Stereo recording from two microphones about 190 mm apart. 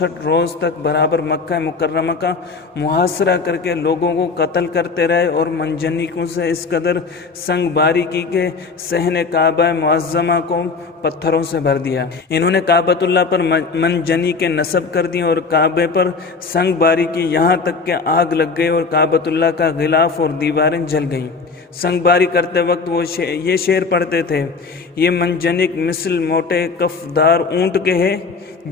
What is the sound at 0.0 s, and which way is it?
A man's voice, 65° left (ahead or behind).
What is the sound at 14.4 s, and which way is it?
A man's voice, 55° left (ahead or behind).